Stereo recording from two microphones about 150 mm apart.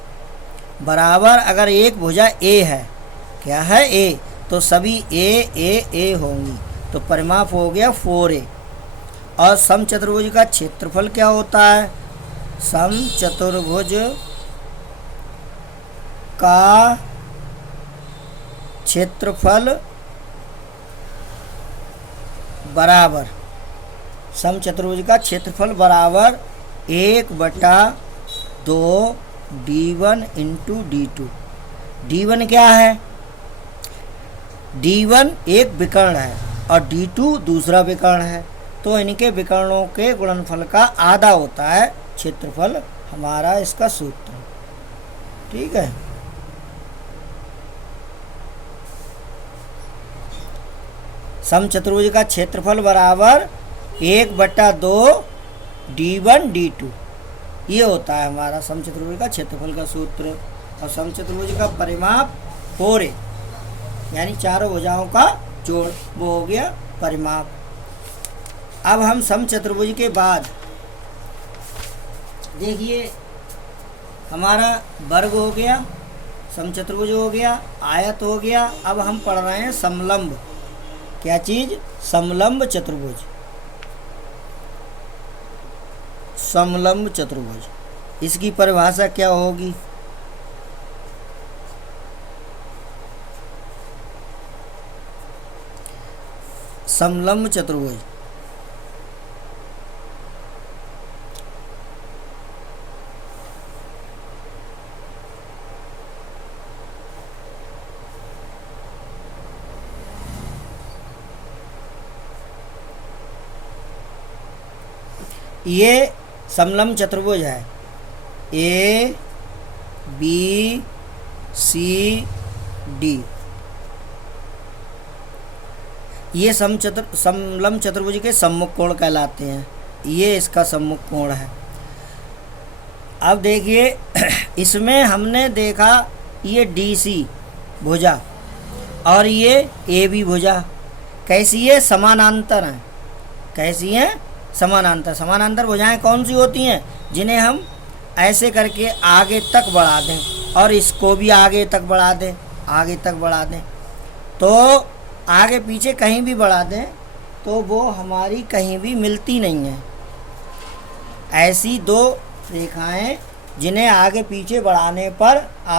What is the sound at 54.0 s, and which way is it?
Speech, 60° right (ahead or behind).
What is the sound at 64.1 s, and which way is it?
Speech, 55° right (ahead or behind).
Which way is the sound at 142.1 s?
60° right (ahead or behind).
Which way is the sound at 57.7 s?
60° right (ahead or behind).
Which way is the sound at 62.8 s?
55° right (ahead or behind).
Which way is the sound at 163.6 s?
65° right (ahead or behind).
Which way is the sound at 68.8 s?
65° right (ahead or behind).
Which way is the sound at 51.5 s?
60° right (ahead or behind).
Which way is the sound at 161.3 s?
70° right (ahead or behind).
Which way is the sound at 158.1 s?
70° right (ahead or behind).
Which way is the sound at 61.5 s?
65° right (ahead or behind).